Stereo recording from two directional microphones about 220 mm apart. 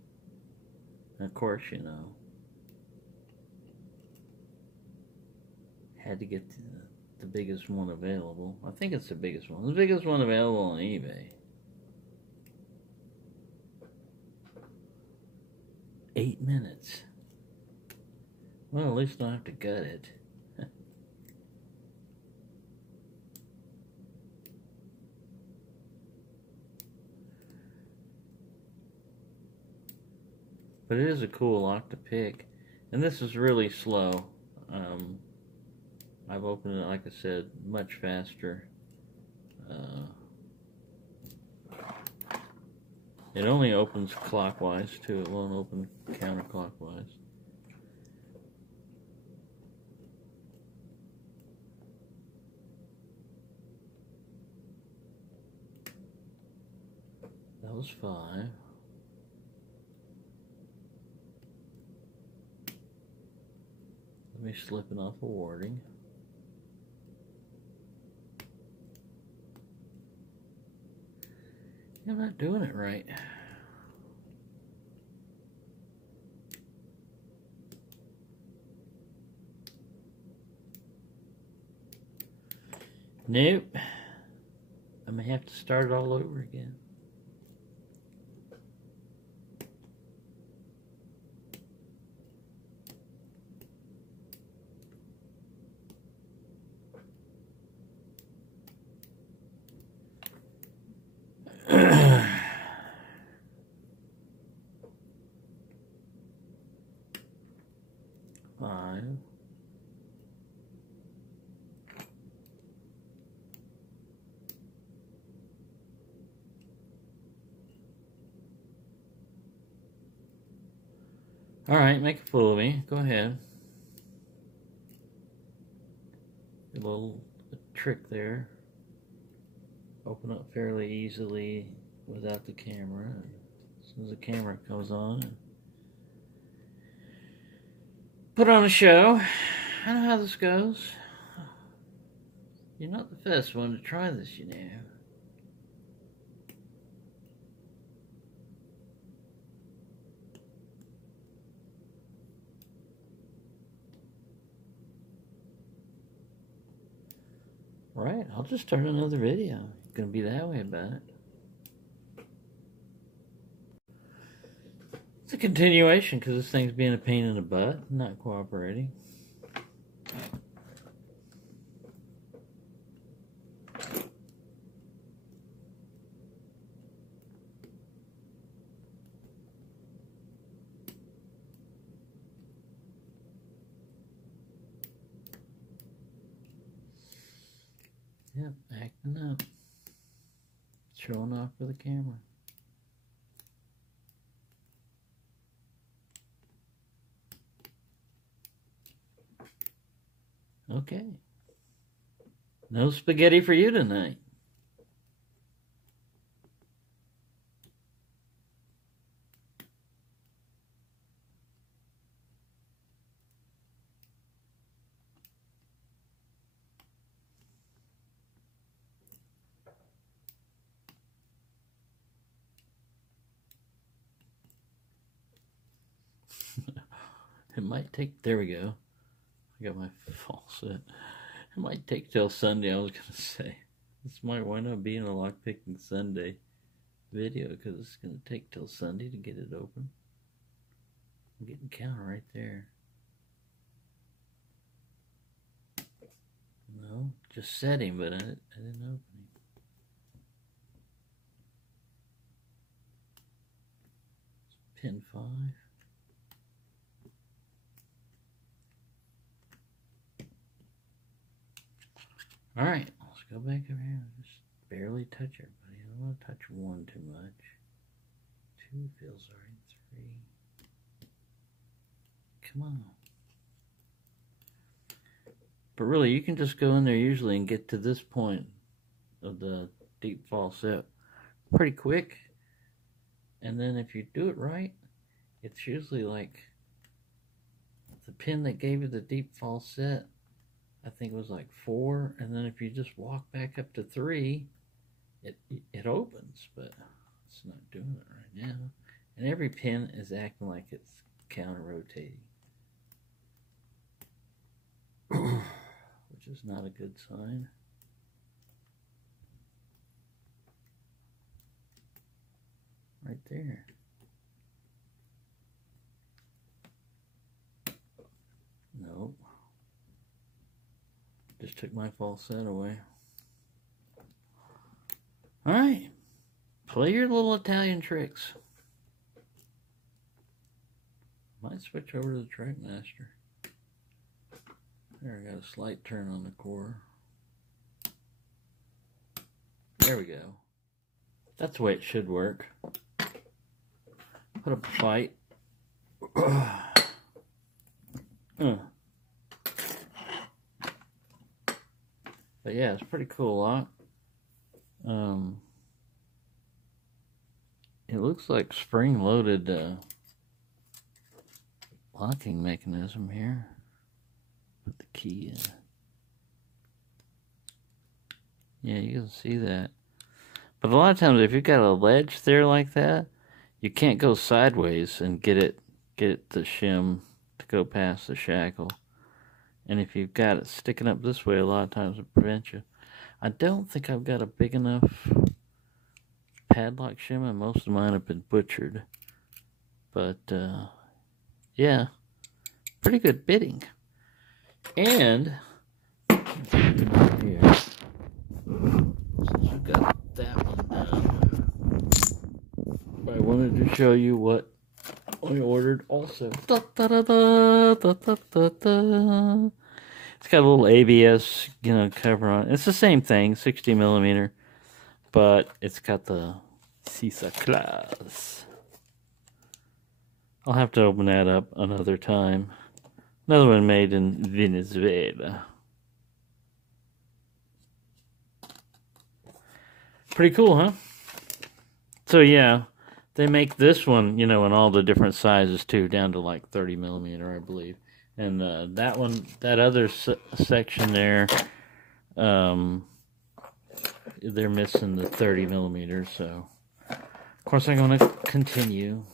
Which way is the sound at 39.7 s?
45° right (ahead or behind).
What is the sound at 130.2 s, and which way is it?
Speech, 45° right (ahead or behind).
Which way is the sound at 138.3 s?
40° right (ahead or behind).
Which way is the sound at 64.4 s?
45° right (ahead or behind).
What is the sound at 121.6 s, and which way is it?
Speech, 45° right (ahead or behind).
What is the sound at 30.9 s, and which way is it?
Speech, 45° right (ahead or behind).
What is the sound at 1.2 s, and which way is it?
Speech, 45° right (ahead or behind).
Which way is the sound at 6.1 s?
45° right (ahead or behind).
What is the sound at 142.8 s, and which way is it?
Speech, 45° right (ahead or behind).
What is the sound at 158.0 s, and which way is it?
Speech, 40° right (ahead or behind).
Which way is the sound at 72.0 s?
45° right (ahead or behind).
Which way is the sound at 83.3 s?
35° right (ahead or behind).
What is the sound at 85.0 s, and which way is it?
Speech, 45° right (ahead or behind).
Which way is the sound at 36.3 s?
45° right (ahead or behind).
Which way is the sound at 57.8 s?
45° right (ahead or behind).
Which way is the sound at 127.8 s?
45° right (ahead or behind).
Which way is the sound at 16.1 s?
45° right (ahead or behind).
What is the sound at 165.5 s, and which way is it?
Speech, 40° right (ahead or behind).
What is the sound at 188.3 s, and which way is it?
Speech, 45° right (ahead or behind).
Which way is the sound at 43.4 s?
40° right (ahead or behind).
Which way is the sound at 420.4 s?
40° right (ahead or behind).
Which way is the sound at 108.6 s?
45° right (ahead or behind).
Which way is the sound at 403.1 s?
40° right (ahead or behind).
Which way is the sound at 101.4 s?
40° right (ahead or behind).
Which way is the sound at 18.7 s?
45° right (ahead or behind).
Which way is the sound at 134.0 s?
45° right (ahead or behind).